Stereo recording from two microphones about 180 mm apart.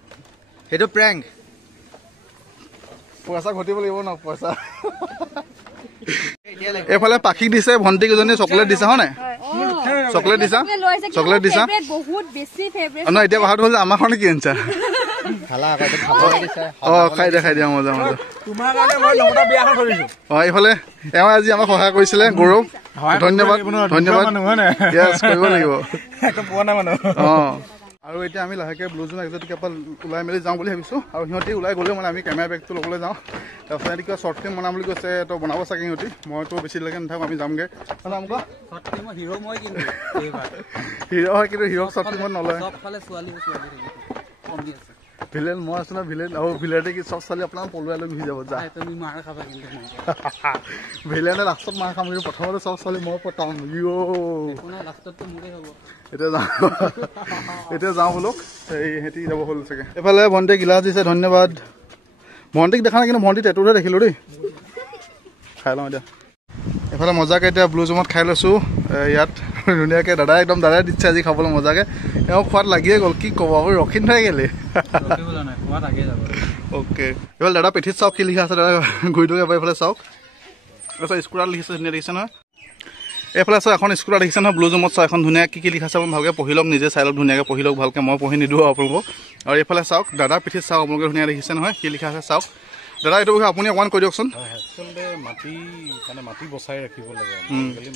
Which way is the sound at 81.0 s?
10° right (ahead or behind).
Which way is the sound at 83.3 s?
Centre (ahead or behind).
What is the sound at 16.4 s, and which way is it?
Speech, 5° left (ahead or behind).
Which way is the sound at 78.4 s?
10° right (ahead or behind).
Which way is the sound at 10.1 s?
5° right (ahead or behind).